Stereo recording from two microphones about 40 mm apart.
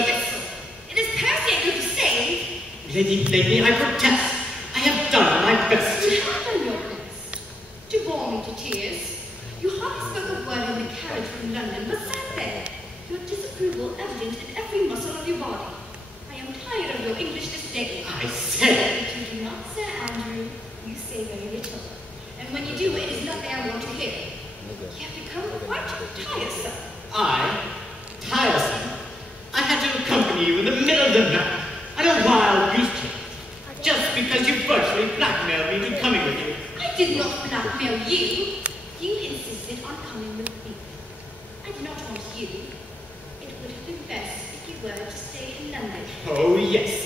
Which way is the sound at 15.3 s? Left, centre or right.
Centre.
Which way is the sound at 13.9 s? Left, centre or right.
Centre.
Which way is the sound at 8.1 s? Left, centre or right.
Centre.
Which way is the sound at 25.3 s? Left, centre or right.
Centre.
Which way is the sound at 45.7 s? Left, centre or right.
Centre.